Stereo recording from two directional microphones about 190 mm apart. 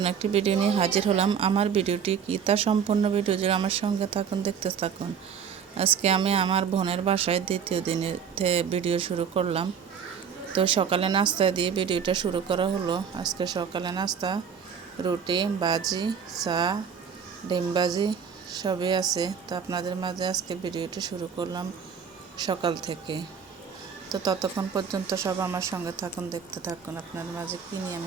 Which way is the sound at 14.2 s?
20° right (ahead or behind).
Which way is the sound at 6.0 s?
30° right (ahead or behind).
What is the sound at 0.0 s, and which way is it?
Speech, 30° right (ahead or behind).